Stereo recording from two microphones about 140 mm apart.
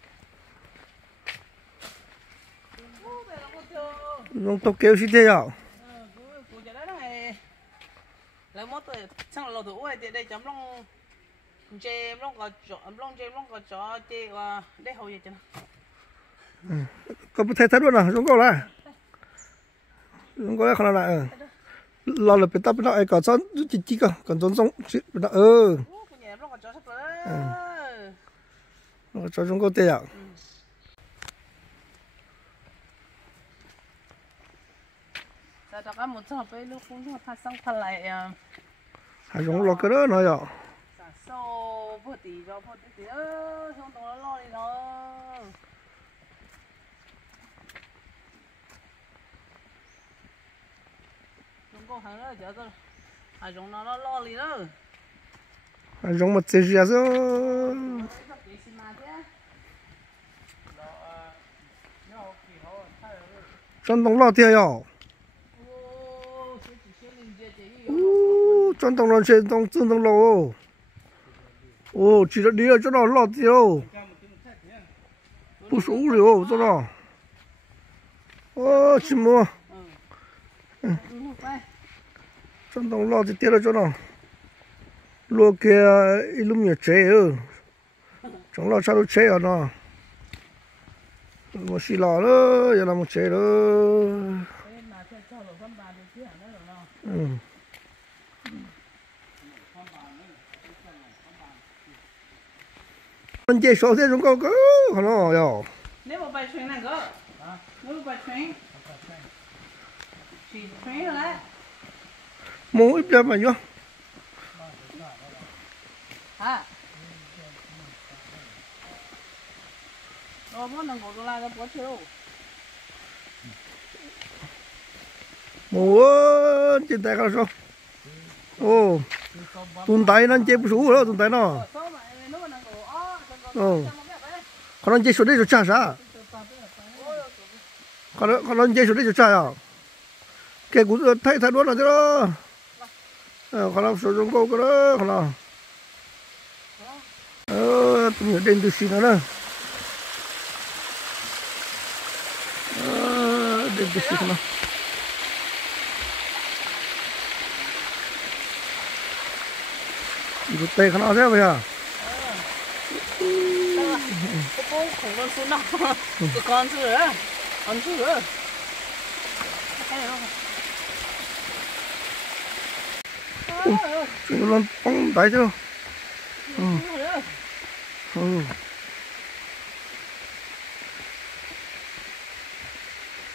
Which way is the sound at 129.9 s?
25° right (ahead or behind).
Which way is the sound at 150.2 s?
15° right (ahead or behind).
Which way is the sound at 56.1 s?
25° right (ahead or behind).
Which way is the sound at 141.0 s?
20° right (ahead or behind).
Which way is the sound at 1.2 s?
15° right (ahead or behind).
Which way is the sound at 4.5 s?
25° right (ahead or behind).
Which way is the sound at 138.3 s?
5° right (ahead or behind).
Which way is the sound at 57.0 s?
5° right (ahead or behind).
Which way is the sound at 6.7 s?
20° right (ahead or behind).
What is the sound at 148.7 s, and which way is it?
Speech, 25° right (ahead or behind).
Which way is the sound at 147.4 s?
5° right (ahead or behind).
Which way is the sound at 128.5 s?
15° right (ahead or behind).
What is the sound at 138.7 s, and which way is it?
Speech, 20° right (ahead or behind).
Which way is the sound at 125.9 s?
30° right (ahead or behind).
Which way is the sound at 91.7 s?
15° right (ahead or behind).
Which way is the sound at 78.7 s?
30° right (ahead or behind).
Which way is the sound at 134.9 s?
30° right (ahead or behind).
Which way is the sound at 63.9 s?
20° right (ahead or behind).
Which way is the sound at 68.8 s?
25° right (ahead or behind).